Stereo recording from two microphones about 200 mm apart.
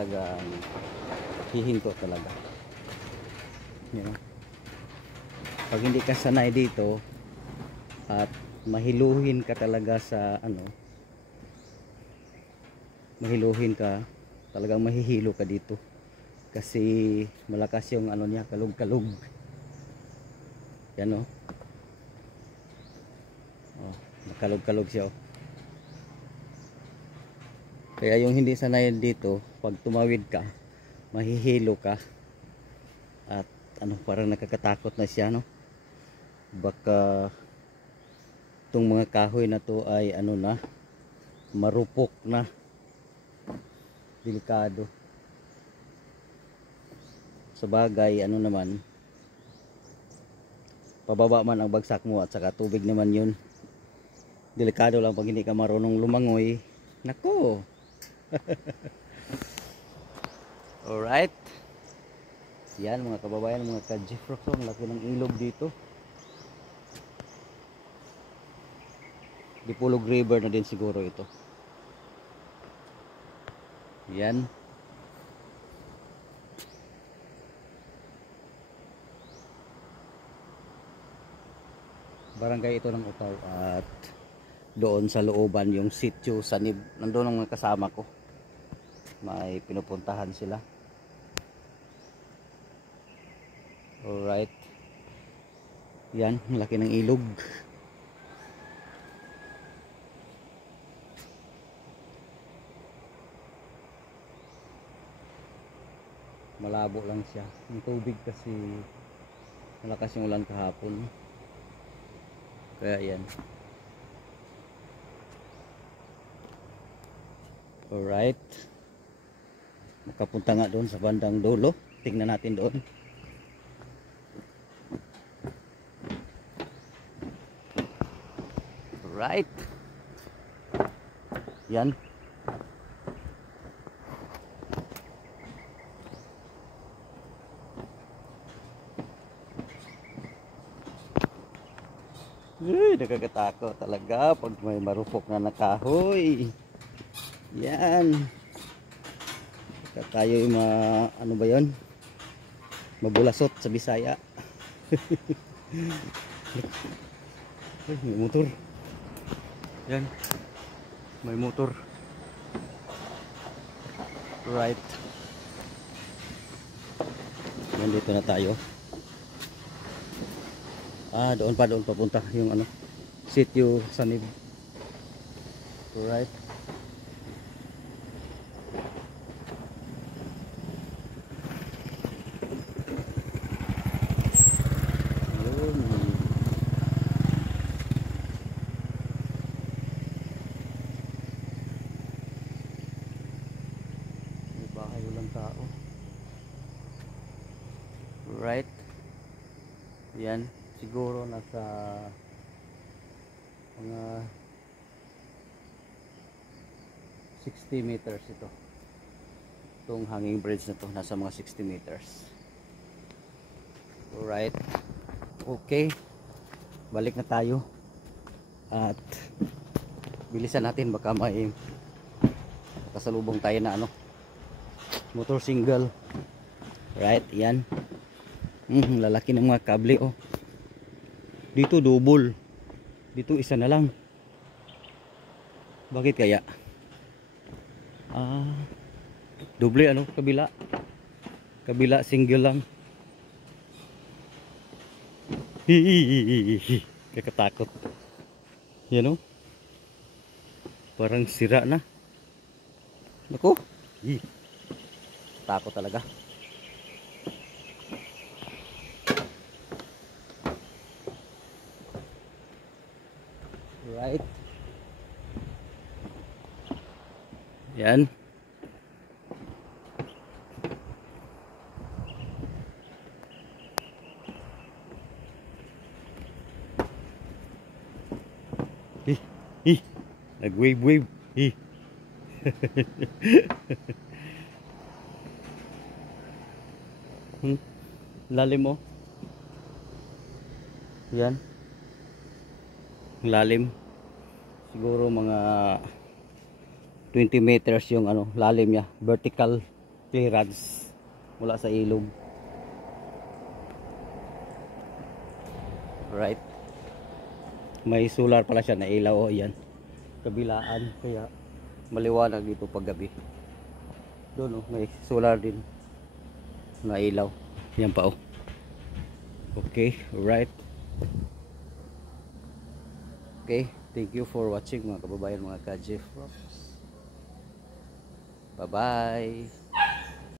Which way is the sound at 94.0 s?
25° left (ahead or behind).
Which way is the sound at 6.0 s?
50° left (ahead or behind).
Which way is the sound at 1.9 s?
40° left (ahead or behind).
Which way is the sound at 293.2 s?
40° left (ahead or behind).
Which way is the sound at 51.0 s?
50° left (ahead or behind).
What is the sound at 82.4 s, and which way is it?
Speech, 55° left (ahead or behind).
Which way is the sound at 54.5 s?
40° left (ahead or behind).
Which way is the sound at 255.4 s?
10° right (ahead or behind).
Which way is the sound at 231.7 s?
45° left (ahead or behind).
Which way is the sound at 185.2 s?
15° left (ahead or behind).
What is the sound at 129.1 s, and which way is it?
Speech, 5° right (ahead or behind).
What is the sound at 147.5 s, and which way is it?
Speech, 45° left (ahead or behind).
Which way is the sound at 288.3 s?
35° left (ahead or behind).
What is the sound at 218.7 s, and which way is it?
Speech, 50° left (ahead or behind).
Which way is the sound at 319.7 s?
50° left (ahead or behind).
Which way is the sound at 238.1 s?
40° left (ahead or behind).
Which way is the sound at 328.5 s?
5° left (ahead or behind).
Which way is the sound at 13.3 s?
50° left (ahead or behind).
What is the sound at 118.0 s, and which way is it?
Speech, 40° left (ahead or behind).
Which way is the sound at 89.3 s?
5° right (ahead or behind).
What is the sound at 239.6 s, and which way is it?
Speech, 50° left (ahead or behind).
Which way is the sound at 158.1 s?
45° left (ahead or behind).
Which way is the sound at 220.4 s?
5° right (ahead or behind).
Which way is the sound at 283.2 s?
50° left (ahead or behind).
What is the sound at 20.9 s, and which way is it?
Speech, 50° left (ahead or behind).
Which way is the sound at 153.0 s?
45° left (ahead or behind).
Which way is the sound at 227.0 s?
50° left (ahead or behind).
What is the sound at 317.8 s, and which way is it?
Speech, 45° left (ahead or behind).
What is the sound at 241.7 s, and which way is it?
Speech, 45° left (ahead or behind).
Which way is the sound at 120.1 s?
45° left (ahead or behind).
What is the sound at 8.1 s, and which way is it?
Speech, 50° left (ahead or behind).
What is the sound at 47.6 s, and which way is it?
A man's voice, 50° left (ahead or behind).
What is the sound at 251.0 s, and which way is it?
Speech, 45° left (ahead or behind).